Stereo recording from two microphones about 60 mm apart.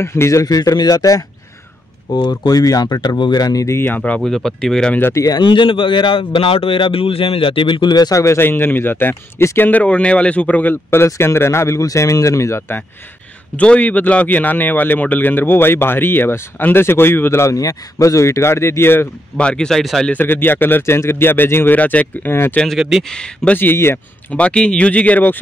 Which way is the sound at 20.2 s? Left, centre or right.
Left.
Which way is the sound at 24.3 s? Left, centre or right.
Centre.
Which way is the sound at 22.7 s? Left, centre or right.
Centre.